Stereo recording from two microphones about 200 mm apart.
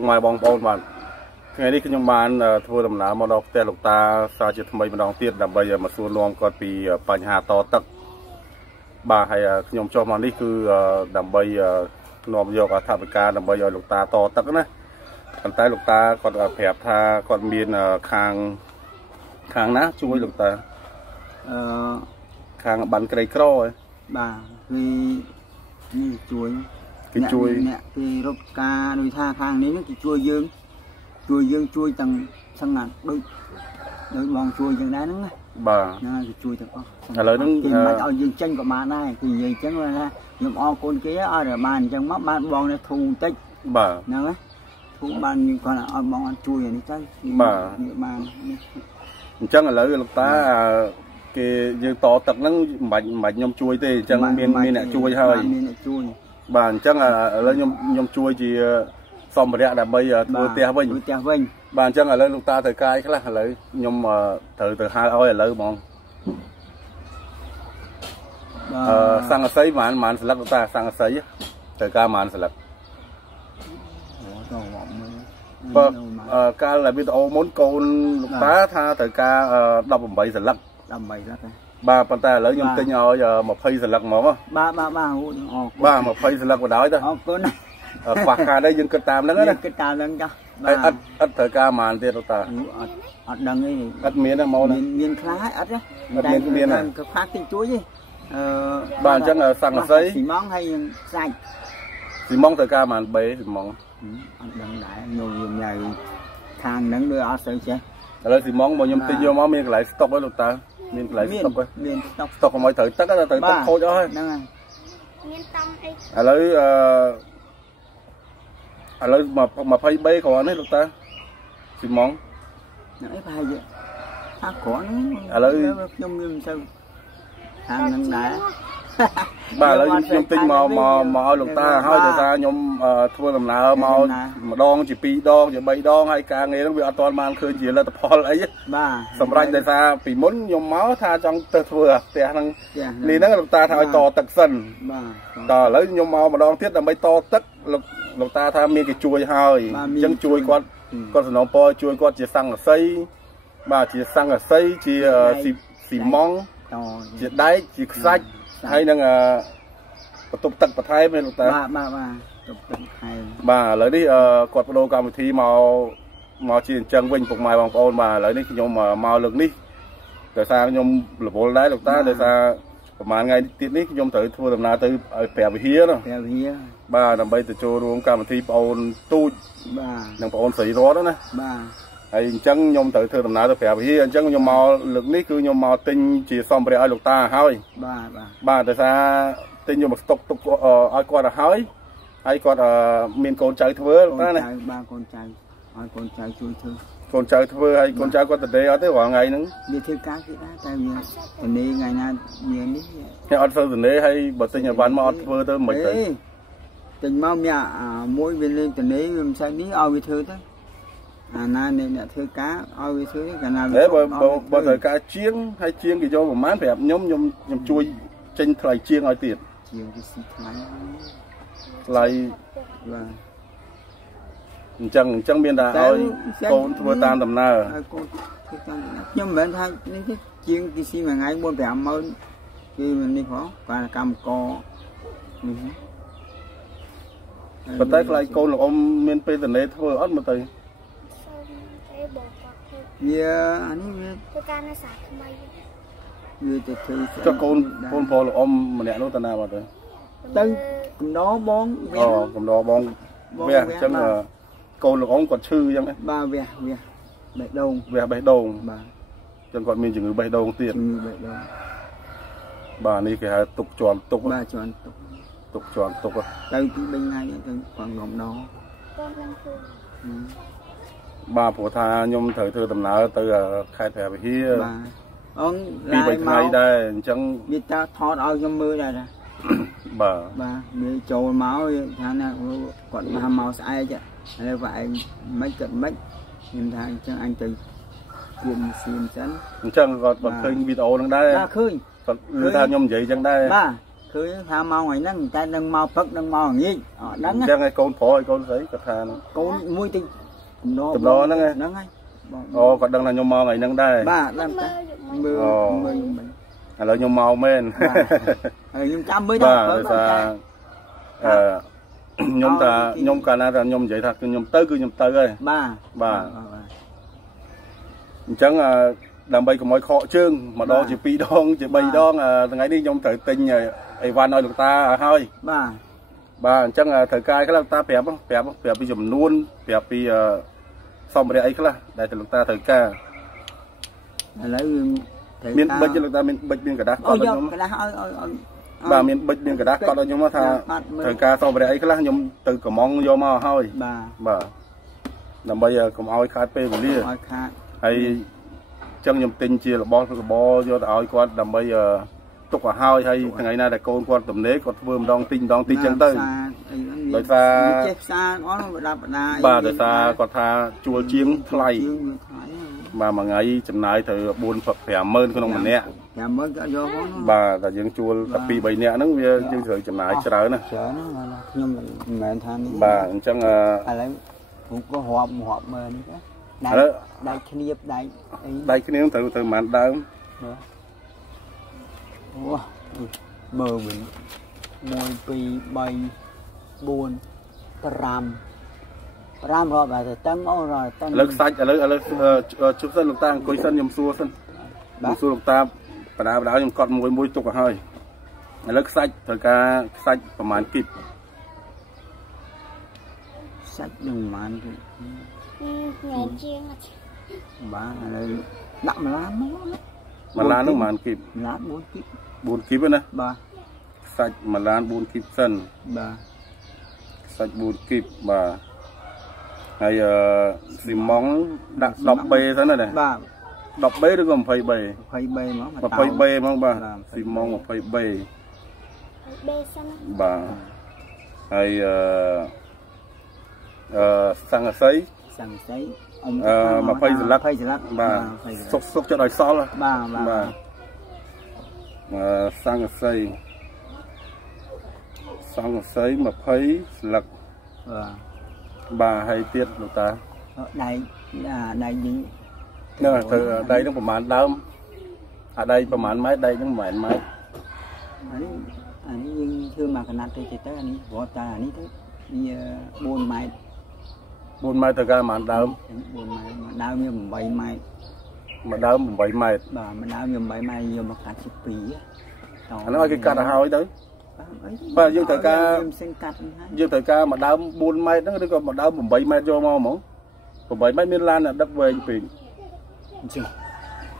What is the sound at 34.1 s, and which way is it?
Speech, 15° left (ahead or behind).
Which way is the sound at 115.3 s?
50° right (ahead or behind).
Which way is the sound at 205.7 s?
20° left (ahead or behind).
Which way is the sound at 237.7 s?
10° right (ahead or behind).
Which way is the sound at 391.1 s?
10° right (ahead or behind).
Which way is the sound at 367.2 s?
15° right (ahead or behind).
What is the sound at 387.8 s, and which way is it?
A man's voice, 30° left (ahead or behind).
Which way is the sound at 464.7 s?
10° right (ahead or behind).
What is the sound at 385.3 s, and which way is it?
A man's voice, 25° left (ahead or behind).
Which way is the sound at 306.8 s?
15° right (ahead or behind).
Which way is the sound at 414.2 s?
10° right (ahead or behind).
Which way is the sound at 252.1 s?
10° right (ahead or behind).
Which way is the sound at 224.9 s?
10° right (ahead or behind).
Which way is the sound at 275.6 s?
10° right (ahead or behind).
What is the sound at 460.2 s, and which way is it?
Speech, 25° left (ahead or behind).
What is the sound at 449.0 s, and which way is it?
Speech, 10° right (ahead or behind).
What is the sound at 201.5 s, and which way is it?
Speech, 20° left (ahead or behind).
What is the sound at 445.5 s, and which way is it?
Speech, 10° right (ahead or behind).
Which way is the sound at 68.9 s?
15° right (ahead or behind).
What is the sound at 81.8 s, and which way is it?
Speech, 15° right (ahead or behind).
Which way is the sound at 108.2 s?
10° right (ahead or behind).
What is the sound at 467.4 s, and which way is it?
Speech, 20° left (ahead or behind).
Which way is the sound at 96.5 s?
15° right (ahead or behind).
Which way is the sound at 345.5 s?
15° right (ahead or behind).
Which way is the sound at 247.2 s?
5° right (ahead or behind).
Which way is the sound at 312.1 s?
10° right (ahead or behind).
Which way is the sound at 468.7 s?
15° right (ahead or behind).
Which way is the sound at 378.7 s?
15° right (ahead or behind).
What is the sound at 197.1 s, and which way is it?
Speech, 10° right (ahead or behind).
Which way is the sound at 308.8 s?
20° left (ahead or behind).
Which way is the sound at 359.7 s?
10° right (ahead or behind).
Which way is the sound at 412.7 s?
15° right (ahead or behind).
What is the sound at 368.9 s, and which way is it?
Speech, 10° right (ahead or behind).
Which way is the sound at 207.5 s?
25° left (ahead or behind).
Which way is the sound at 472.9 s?
10° right (ahead or behind).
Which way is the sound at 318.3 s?
15° right (ahead or behind).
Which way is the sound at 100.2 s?
20° left (ahead or behind).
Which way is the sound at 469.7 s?
25° left (ahead or behind).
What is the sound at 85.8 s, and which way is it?
Speech, 10° right (ahead or behind).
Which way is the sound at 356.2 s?
20° left (ahead or behind).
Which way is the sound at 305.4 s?
15° right (ahead or behind).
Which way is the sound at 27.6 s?
20° left (ahead or behind).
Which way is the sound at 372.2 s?
5° left (ahead or behind).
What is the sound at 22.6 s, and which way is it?
Speech, 10° right (ahead or behind).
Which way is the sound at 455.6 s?
10° right (ahead or behind).